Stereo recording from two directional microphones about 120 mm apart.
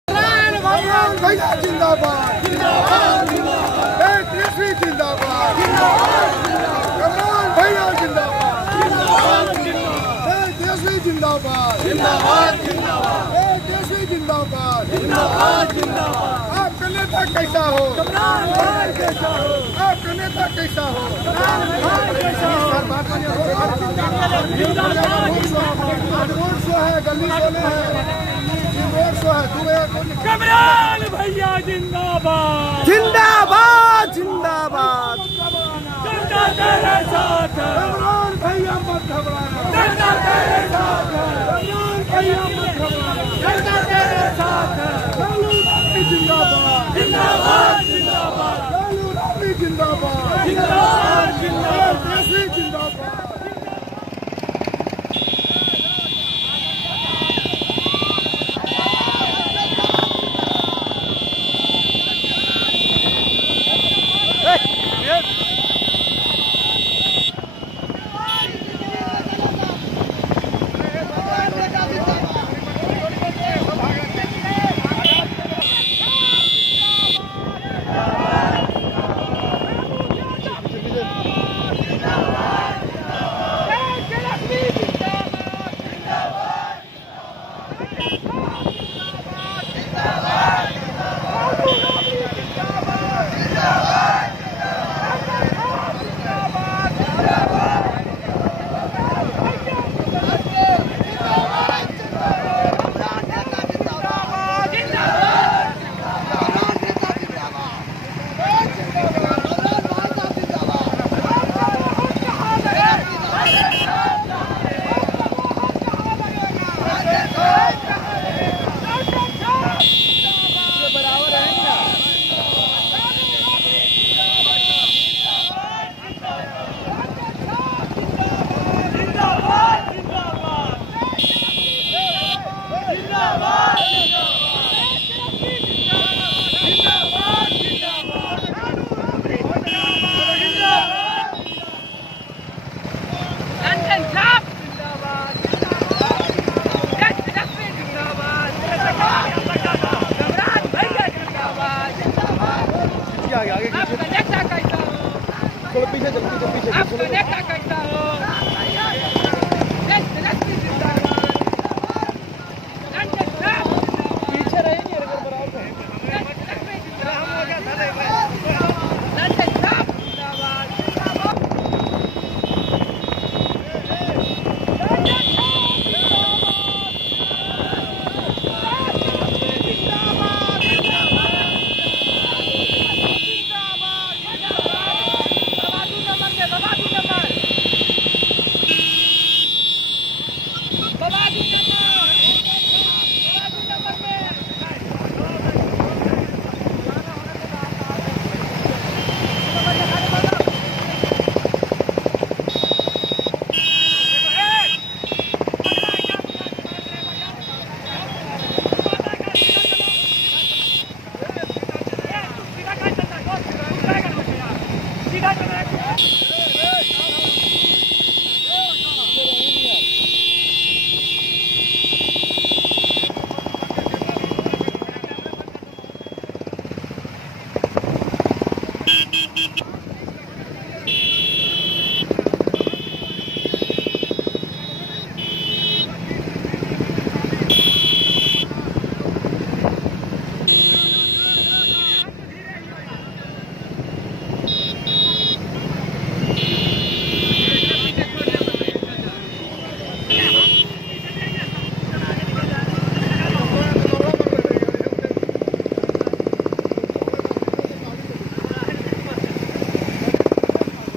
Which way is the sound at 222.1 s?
5° left (ahead or behind).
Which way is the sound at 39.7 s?
15° right (ahead or behind).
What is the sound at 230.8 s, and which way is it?
Buzzer, 15° left (ahead or behind).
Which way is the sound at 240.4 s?
25° left (ahead or behind).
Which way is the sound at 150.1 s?
20° left (ahead or behind).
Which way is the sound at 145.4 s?
25° left (ahead or behind).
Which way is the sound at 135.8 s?
5° left (ahead or behind).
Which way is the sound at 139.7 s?
5° right (ahead or behind).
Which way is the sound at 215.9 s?
35° left (ahead or behind).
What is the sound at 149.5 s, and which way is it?
Vehicle, 5° right (ahead or behind).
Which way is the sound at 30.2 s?
Centre (ahead or behind).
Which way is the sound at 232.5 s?
5° left (ahead or behind).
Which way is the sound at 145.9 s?
45° left (ahead or behind).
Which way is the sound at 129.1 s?
25° left (ahead or behind).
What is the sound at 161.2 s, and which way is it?
Jackhammer, 10° right (ahead or behind).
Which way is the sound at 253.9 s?
10° left (ahead or behind).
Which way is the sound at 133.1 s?
40° left (ahead or behind).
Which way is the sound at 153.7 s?
Centre (ahead or behind).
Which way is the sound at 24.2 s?
5° left (ahead or behind).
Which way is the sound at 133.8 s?
5° left (ahead or behind).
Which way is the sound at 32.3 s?
5° right (ahead or behind).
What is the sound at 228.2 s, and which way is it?
Vehicle, centre (ahead or behind).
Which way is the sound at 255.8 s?
5° right (ahead or behind).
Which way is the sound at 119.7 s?
35° left (ahead or behind).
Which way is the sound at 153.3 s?
15° left (ahead or behind).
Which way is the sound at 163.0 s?
15° right (ahead or behind).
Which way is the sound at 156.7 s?
5° left (ahead or behind).